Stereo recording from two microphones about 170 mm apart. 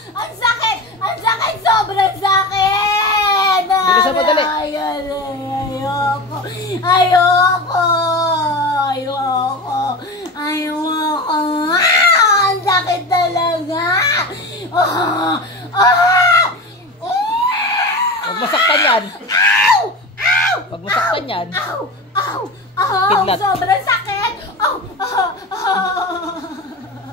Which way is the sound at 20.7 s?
30° left (ahead or behind).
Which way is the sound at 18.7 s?
30° left (ahead or behind).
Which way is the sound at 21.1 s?
30° left (ahead or behind).